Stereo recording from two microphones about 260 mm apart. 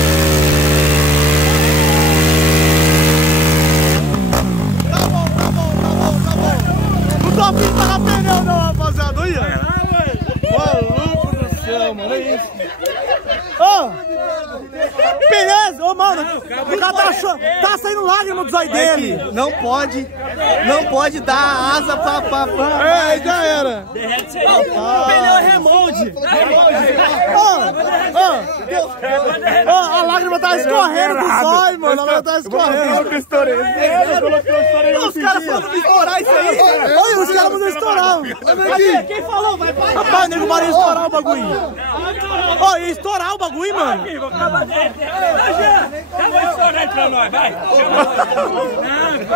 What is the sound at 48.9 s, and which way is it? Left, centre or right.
Speech, left.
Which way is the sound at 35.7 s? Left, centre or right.
Left.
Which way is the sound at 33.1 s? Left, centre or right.
Centre.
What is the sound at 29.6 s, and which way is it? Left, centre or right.
Speech, centre.